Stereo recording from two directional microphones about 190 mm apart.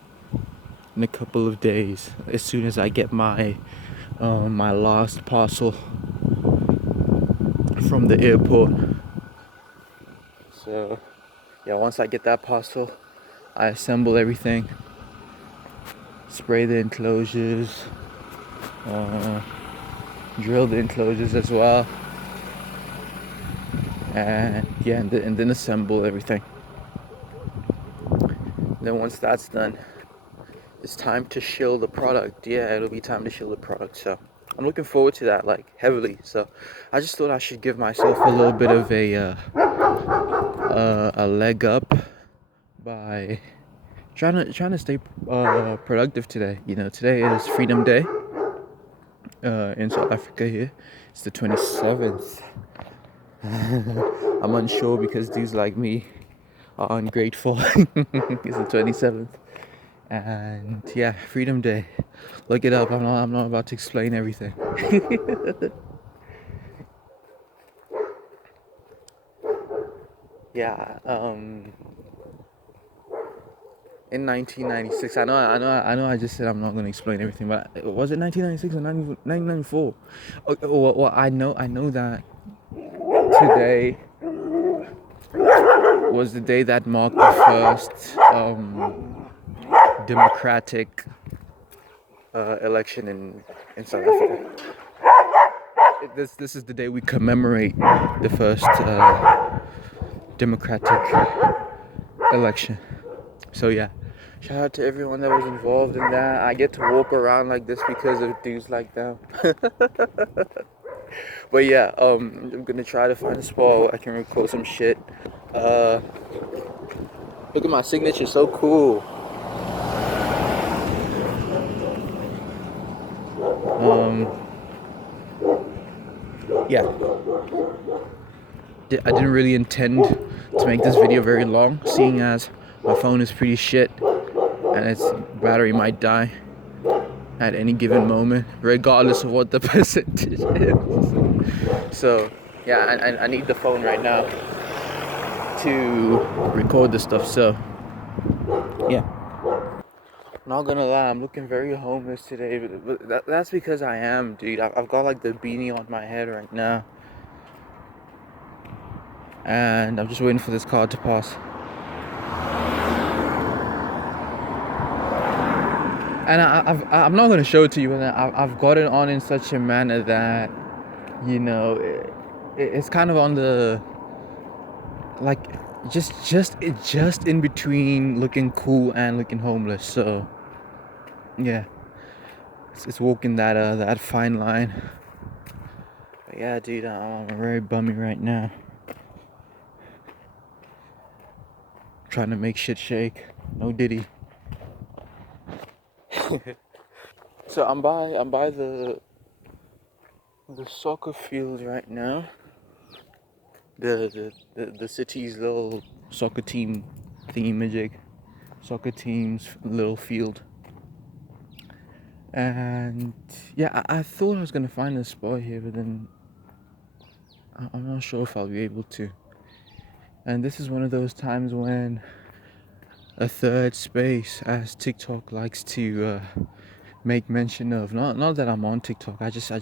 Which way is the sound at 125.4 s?
20° right (ahead or behind).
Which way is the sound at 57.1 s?
35° right (ahead or behind).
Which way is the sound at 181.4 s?
45° right (ahead or behind).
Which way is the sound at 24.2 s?
45° right (ahead or behind).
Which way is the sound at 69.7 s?
10° right (ahead or behind).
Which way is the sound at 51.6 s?
35° right (ahead or behind).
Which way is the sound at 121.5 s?
45° right (ahead or behind).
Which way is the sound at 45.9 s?
55° right (ahead or behind).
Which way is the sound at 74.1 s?
55° right (ahead or behind).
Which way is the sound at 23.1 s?
50° left (ahead or behind).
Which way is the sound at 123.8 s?
50° right (ahead or behind).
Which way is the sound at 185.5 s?
55° left (ahead or behind).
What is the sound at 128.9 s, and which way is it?
Speech, 55° right (ahead or behind).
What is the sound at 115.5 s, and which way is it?
Speech, 40° right (ahead or behind).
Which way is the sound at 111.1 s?
45° right (ahead or behind).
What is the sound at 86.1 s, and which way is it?
Speech, 55° right (ahead or behind).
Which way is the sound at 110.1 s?
65° right (ahead or behind).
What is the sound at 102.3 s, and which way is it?
Speech, 55° right (ahead or behind).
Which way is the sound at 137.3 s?
55° right (ahead or behind).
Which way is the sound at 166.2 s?
55° right (ahead or behind).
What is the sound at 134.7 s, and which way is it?
Speech, 55° right (ahead or behind).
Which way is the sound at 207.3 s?
50° right (ahead or behind).